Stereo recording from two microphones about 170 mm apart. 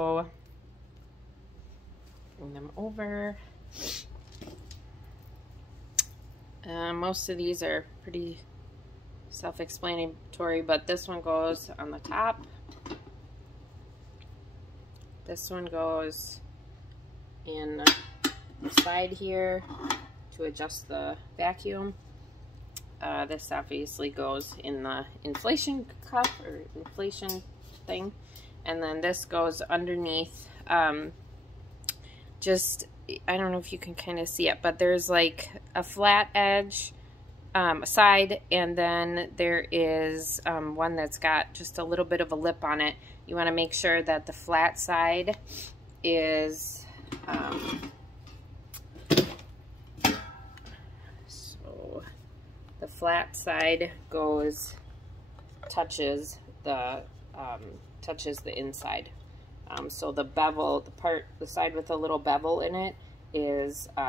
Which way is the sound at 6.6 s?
Centre (ahead or behind).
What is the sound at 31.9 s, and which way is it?
Computer keyboard, 10° right (ahead or behind).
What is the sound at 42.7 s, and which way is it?
A woman's voice, 10° right (ahead or behind).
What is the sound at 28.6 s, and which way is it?
A woman's voice, 5° right (ahead or behind).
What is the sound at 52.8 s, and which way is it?
A woman's voice, 15° right (ahead or behind).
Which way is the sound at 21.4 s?
20° right (ahead or behind).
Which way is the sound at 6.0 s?
5° right (ahead or behind).